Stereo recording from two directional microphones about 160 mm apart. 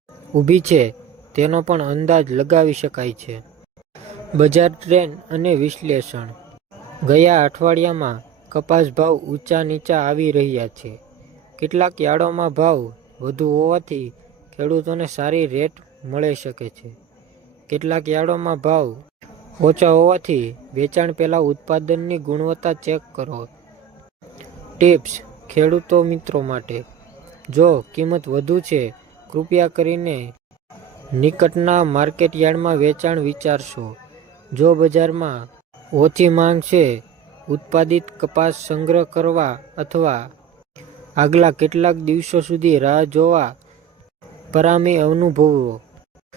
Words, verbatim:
ઊભી છે તેનો પણ અંદાજ લગાવી શકાય છે. બજાર ટ્રેન્ડ અને વિશ્લેષણ. ગયા અઠવાડિયામાં કપાસ ભાવ ઊંચા નીચા આવી રહ્યા છે. કેટલાક યાર્ડોમાં ભાવ વધુ હોવાથી ખેડૂતોને સારી રેટ મળી શકે છે. કેટલાક યાર્ડોમાં ભાવ ઓછા હોવાથી વેચાણ પહેલાં ઉત્પાદનની ગુણવત્તા ચેક કરો. ટિપ્સ ખેડૂતો મિત્રો માટે. જો કિંમત વધુ છે, કૃપયા કરીને નિકટના માર્કેટ યાર્ડમાં વેચાણ વિચારશો. જો બજારમાં ઓછી માંગ છે, ઉત્પાદિત કપાસ સંગ્રહ કરવા અથવા આગલા કેટલાક દિવસો સુધી રાહ જોવા પરામી અનુભવો.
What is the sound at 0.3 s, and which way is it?
Speech, 45° right (ahead or behind).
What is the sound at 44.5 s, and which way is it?
Speech, 50° right (ahead or behind).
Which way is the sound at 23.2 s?
50° right (ahead or behind).